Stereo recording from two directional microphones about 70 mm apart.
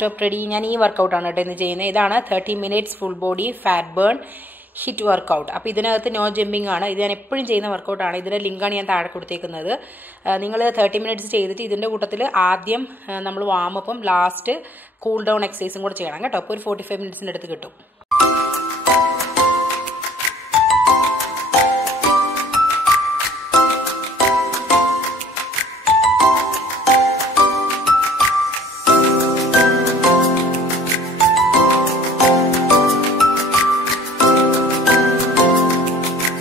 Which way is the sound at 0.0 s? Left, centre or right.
Right.